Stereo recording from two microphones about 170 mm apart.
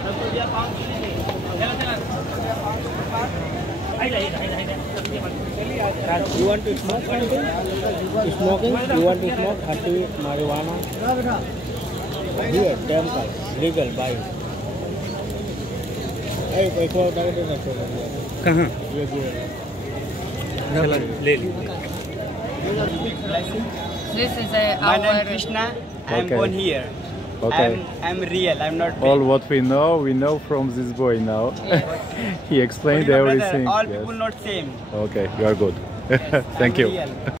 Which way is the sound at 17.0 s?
45° right (ahead or behind).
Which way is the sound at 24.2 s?
20° left (ahead or behind).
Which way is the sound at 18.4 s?
65° left (ahead or behind).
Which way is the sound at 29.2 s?
20° left (ahead or behind).